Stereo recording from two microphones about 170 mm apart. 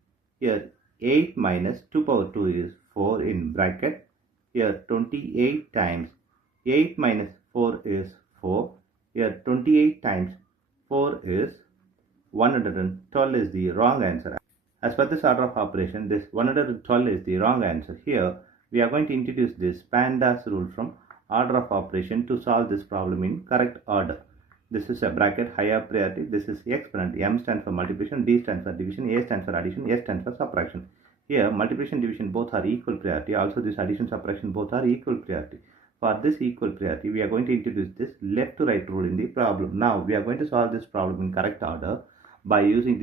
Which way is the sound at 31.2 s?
45° right (ahead or behind).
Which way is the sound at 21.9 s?
45° right (ahead or behind).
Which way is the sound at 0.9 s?
50° right (ahead or behind).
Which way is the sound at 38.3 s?
40° right (ahead or behind).